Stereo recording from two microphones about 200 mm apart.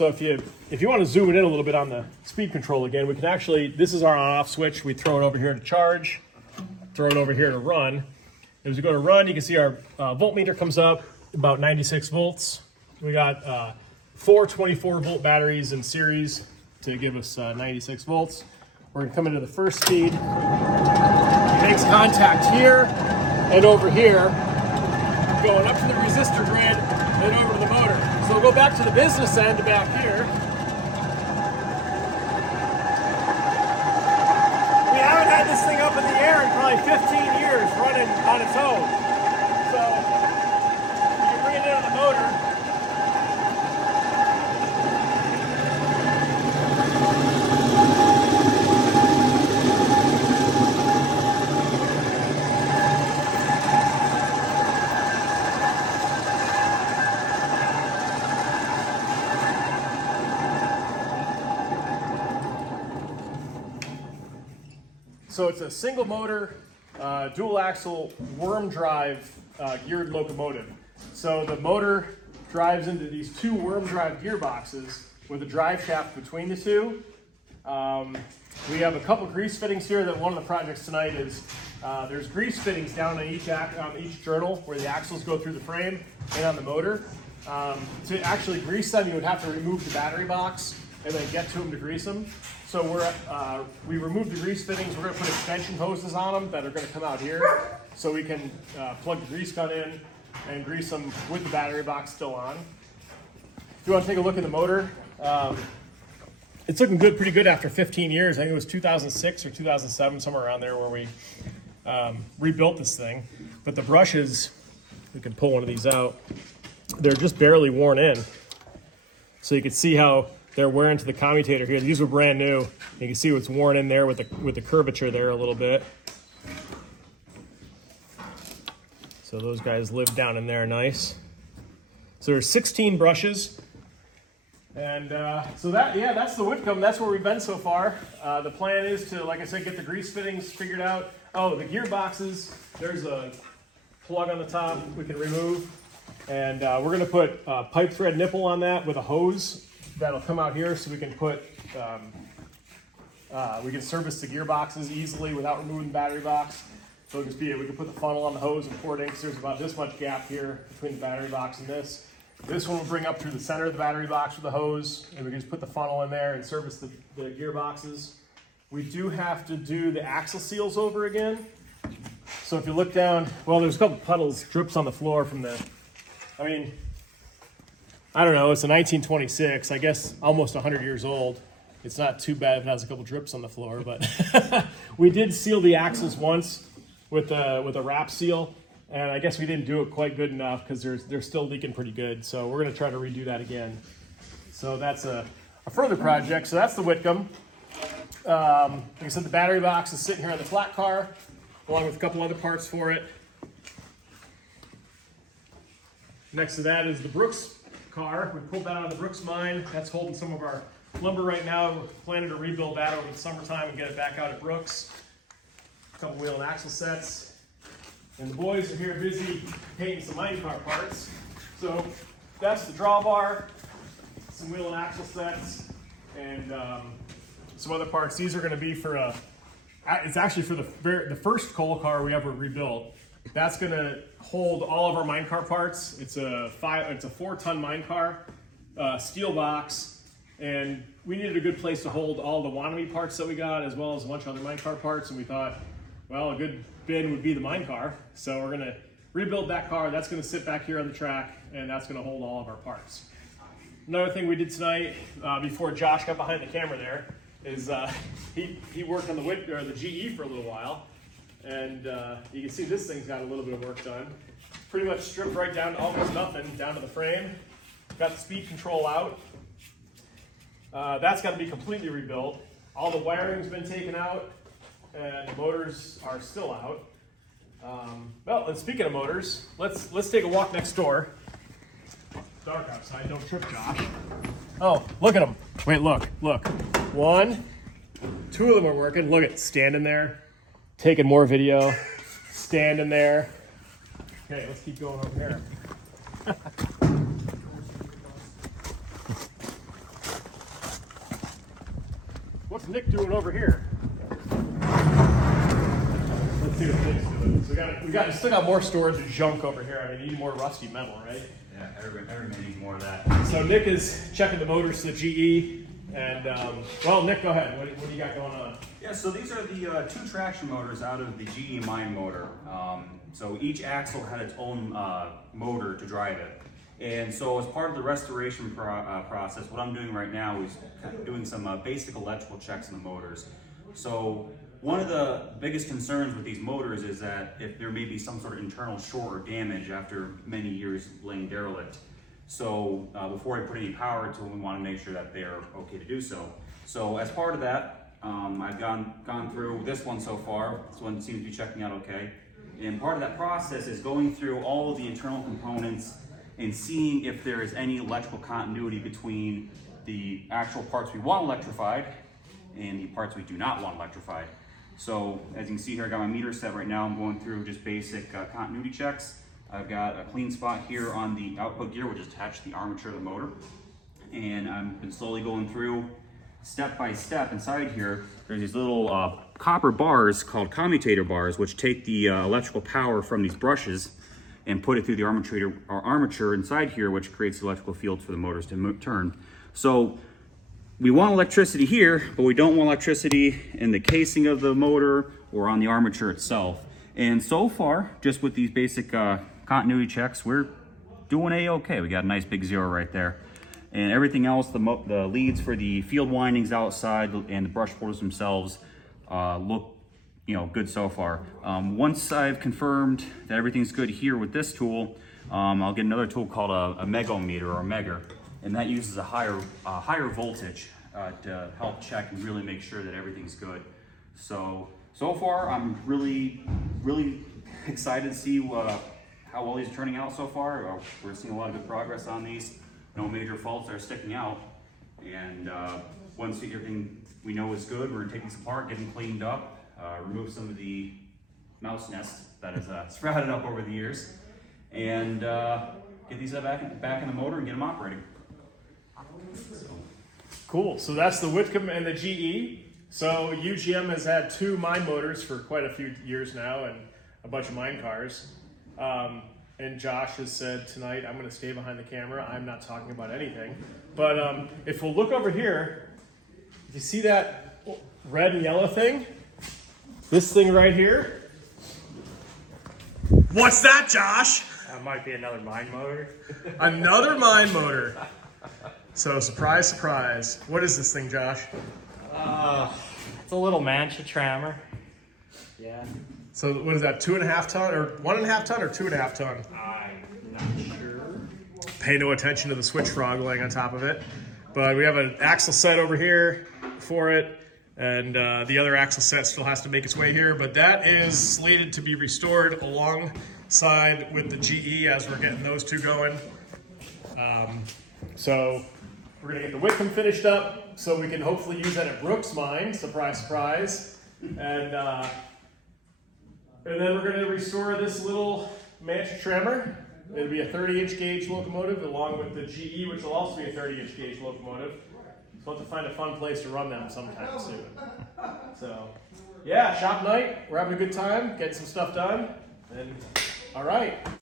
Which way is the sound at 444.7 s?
Centre (ahead or behind).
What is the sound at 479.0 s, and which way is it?
A man's voice, 15° right (ahead or behind).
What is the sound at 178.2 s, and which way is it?
Speech, 30° right (ahead or behind).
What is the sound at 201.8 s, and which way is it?
Speech, 55° right (ahead or behind).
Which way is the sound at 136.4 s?
15° right (ahead or behind).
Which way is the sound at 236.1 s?
Centre (ahead or behind).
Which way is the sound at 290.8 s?
35° right (ahead or behind).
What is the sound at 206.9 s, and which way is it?
Speech, 35° right (ahead or behind).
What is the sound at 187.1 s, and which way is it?
Speech, 30° right (ahead or behind).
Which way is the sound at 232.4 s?
25° left (ahead or behind).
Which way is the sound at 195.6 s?
10° right (ahead or behind).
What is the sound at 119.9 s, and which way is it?
A man's voice, 40° right (ahead or behind).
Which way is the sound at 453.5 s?
15° right (ahead or behind).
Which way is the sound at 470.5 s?
50° right (ahead or behind).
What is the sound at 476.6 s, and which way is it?
A man's voice, 20° right (ahead or behind).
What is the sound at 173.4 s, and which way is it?
A man's voice, 15° right (ahead or behind).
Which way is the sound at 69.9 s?
10° right (ahead or behind).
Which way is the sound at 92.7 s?
10° right (ahead or behind).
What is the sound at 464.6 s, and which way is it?
Speech, 5° right (ahead or behind).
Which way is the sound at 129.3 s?
50° right (ahead or behind).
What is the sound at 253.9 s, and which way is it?
A man's voice, 5° left (ahead or behind).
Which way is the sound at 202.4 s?
40° right (ahead or behind).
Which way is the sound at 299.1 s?
Centre (ahead or behind).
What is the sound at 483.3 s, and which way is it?
Speech, centre (ahead or behind).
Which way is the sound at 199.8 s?
25° right (ahead or behind).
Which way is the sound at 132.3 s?
35° right (ahead or behind).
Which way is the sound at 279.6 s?
Centre (ahead or behind).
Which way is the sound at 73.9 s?
5° right (ahead or behind).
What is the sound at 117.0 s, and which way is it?
A man's voice, 40° right (ahead or behind).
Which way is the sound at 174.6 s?
Centre (ahead or behind).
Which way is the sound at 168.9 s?
5° right (ahead or behind).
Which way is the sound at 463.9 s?
5° right (ahead or behind).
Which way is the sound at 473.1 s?
5° right (ahead or behind).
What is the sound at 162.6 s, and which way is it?
A man's voice, centre (ahead or behind).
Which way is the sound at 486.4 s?
15° right (ahead or behind).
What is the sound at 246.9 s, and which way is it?
A man's voice, 5° left (ahead or behind).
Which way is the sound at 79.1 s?
5° right (ahead or behind).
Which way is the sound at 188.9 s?
15° right (ahead or behind).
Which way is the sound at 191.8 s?
30° right (ahead or behind).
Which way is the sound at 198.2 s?
5° right (ahead or behind).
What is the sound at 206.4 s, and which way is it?
Speech, 20° right (ahead or behind).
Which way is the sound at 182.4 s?
30° right (ahead or behind).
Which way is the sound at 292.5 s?
50° right (ahead or behind).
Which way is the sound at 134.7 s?
40° right (ahead or behind).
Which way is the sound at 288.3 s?
60° right (ahead or behind).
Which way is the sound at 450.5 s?
5° right (ahead or behind).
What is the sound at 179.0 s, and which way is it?
Speech, 40° right (ahead or behind).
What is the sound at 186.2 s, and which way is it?
Speech, 15° right (ahead or behind).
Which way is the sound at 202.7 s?
60° right (ahead or behind).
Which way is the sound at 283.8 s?
5° right (ahead or behind).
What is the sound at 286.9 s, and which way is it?
Speech, 20° right (ahead or behind).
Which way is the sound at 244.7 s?
10° left (ahead or behind).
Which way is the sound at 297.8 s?
Centre (ahead or behind).